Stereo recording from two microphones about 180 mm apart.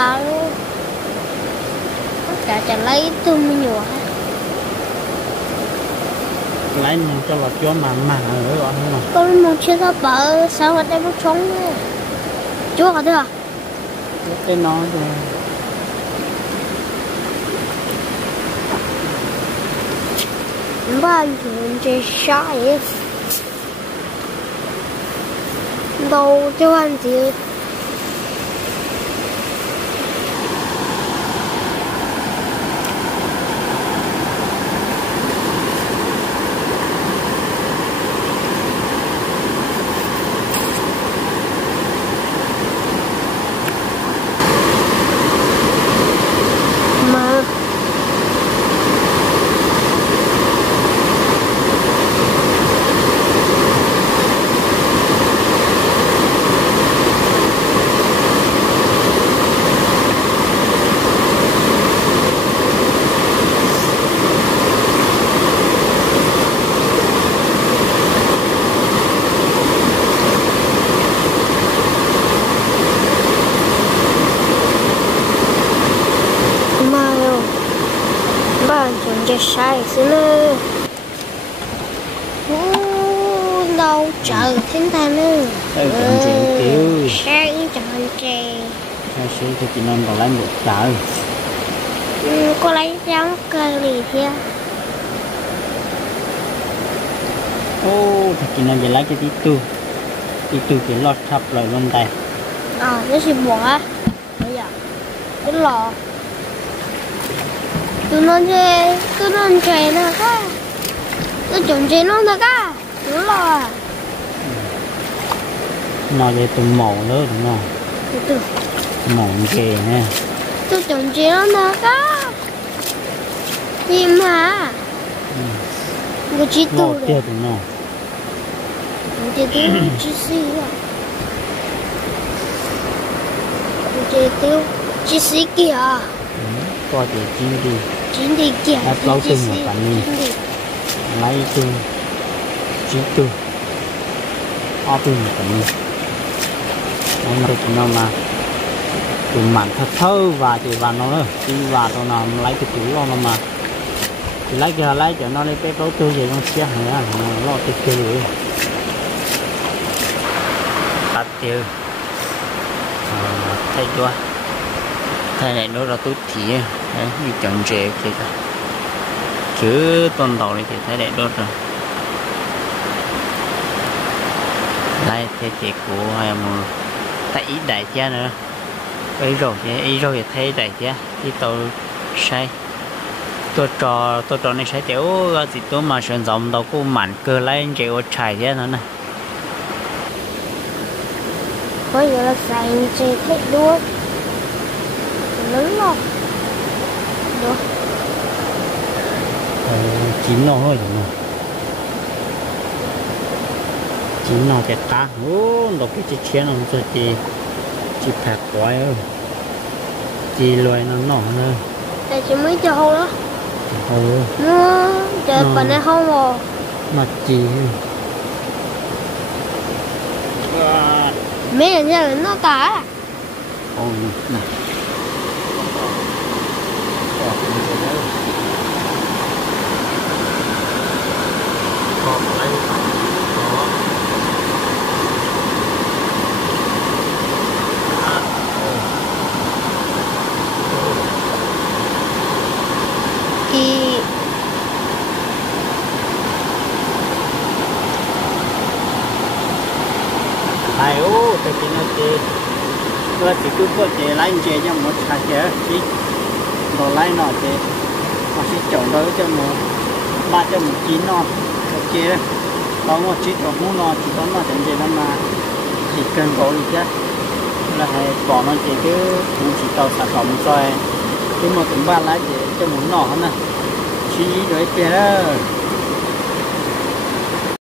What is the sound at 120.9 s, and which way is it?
A child's voice, centre (ahead or behind).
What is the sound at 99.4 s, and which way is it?
Speech, 30° left (ahead or behind).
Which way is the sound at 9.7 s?
5° right (ahead or behind).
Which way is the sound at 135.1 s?
Centre (ahead or behind).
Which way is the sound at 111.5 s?
Centre (ahead or behind).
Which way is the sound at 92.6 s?
5° right (ahead or behind).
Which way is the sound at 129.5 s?
40° left (ahead or behind).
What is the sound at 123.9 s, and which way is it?
A child's voice, centre (ahead or behind).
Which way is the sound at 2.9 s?
5° right (ahead or behind).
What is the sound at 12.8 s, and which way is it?
Speech, 5° right (ahead or behind).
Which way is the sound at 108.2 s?
5° right (ahead or behind).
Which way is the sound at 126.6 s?
Centre (ahead or behind).